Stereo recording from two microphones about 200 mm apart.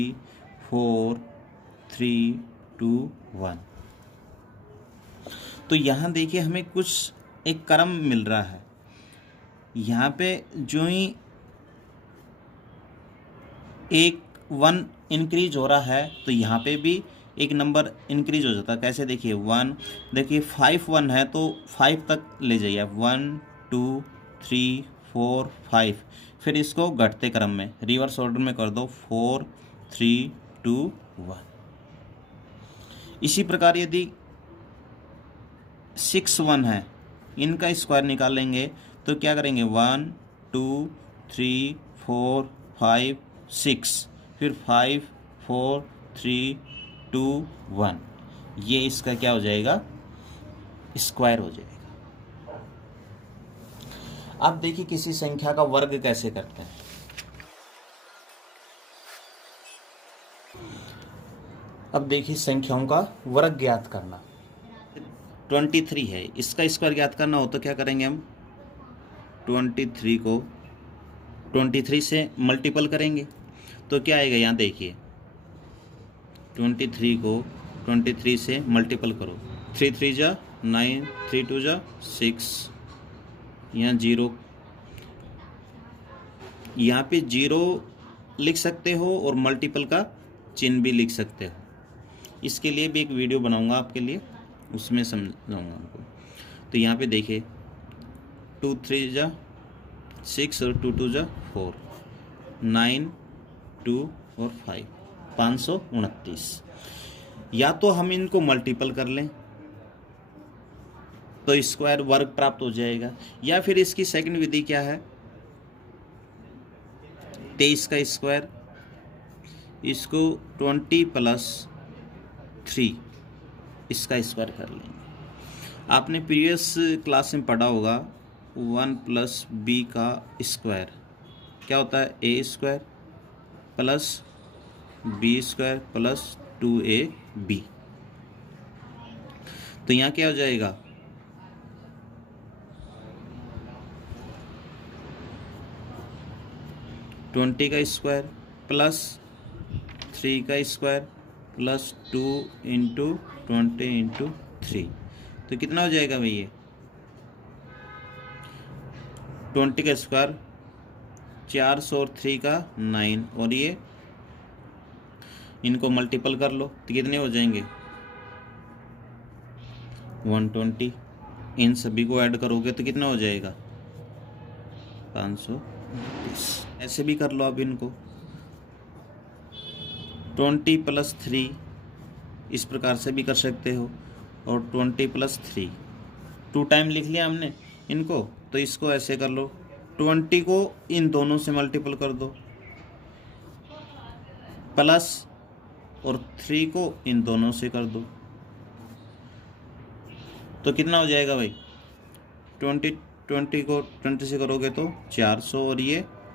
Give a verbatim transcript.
Four three to one. तो यहाँ देखिए हमें कुछ एक क्रम मिल रहा है। यहाँ पे जो ही एक वन इंक्रीज हो रहा है तो यहाँ पे भी एक नंबर इंक्रीज हो जाता है। कैसे देखिए वन, देखिए फाइव वन है तो फाइव तक ले जाइए, one two three four five, फिर इसको घटते क्रम में रिवर्स ऑर्डर में कर दो, फोर थ्री टू वन। इसी प्रकार यदि सिक्स वन है, इनका स्क्वायर निकालेंगे तो क्या करेंगे, one two three four five six, फिर five four three to one, ये इसका क्या हो जाएगा, स्क्वायर हो जाएगा। अब देखिए किसी संख्या का वर्ग कैसे करते हैं। अब देखिए संख्याओं का वर्ग ज्ञात करना। ट्वेंटी थ्री है, इसका स्क्वायर ज्ञात करना हो तो क्या करेंगे हम, ट्वेंटी थ्री को ट्वेंटी थ्री से मल्टीपल करेंगे तो क्या आएगा, यहाँ देखिए ट्वेंटी थ्री को ट्वेंटी थ्री से मल्टीपल करो, थ्री थ्री जा नाइन, थ्री टू जा सिक्स, यहाँ जीरो, यहाँ पे जीरो लिख सकते हो और मल्टीपल का चिन्ह भी लिख सकते हो। इसके लिए भी एक वीडियो बनाऊंगा आपके लिए, उसमें समझाऊंगा आपको। तो यहाँ पे देखिए टू थ्री जा सिक्स और टू टू जा फोर, नाइन टू और फाइव, पाँच सौ उनतीस। या तो हम इनको मल्टीपल कर लें तो स्क्वायर वर्ग प्राप्त हो जाएगा, या फिर इसकी सेकंड विधि क्या है, तेईस का स्क्वायर, इसको ट्वेंटी प्लस थ्री इसका स्क्वायर कर लेंगे। आपने प्रीवियस क्लास में पढ़ा होगा वन प्लस बी का स्क्वायर क्या होता है, ए square plus B square plus two A B. तो यहाँ क्या हो जाएगा, ट्वेंटी का स्क्वायर प्लस थ्री का square plus two into twenty into three, तो कितना हो जाएगा भैया, ट्वेंटी का स्क्वायर चार सौ और थ्री का नाइन, और ये इनको मल्टीपल कर लो तो कितने हो जाएंगे, वन ट्वेंटी। इन सभी को ऐड करोगे तो कितना हो जाएगा, पाँच सौ उनतीस। ऐसे भी कर लो अब इनको, ट्वेंटी प्लस थ्री इस प्रकार से भी कर सकते हो, और twenty plus three to time लिख लिया हमने इनको, तो इसको ऐसे कर लो, ट्वेंटी को इन दोनों से मल्टीपल कर दो प्लस, और थ्री को इन दोनों से कर दो तो कितना हो जाएगा भाई, ट्वेंटी ट्वेंटी को ट्वेंटी से करोगे तो चार सौ, और ये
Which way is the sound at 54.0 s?
25° left (ahead or behind).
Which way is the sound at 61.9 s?
25° left (ahead or behind).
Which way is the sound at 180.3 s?
40° left (ahead or behind).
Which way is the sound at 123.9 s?
45° left (ahead or behind).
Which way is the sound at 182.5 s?
45° left (ahead or behind).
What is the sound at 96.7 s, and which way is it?
A man's voice, 45° left (ahead or behind).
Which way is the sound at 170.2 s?
40° left (ahead or behind).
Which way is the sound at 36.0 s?
40° left (ahead or behind).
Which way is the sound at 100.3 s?
45° left (ahead or behind).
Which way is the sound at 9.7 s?
40° left (ahead or behind).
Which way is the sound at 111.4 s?
50° left (ahead or behind).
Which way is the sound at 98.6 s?
45° left (ahead or behind).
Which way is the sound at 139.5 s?
50° left (ahead or behind).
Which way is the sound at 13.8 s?
40° left (ahead or behind).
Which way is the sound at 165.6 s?
40° left (ahead or behind).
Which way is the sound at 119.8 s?
50° left (ahead or behind).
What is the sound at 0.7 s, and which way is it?
Speech, 45° left (ahead or behind).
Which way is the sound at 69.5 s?
50° left (ahead or behind).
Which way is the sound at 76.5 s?
45° left (ahead or behind).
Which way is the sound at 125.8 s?
45° left (ahead or behind).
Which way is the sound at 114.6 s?
50° left (ahead or behind).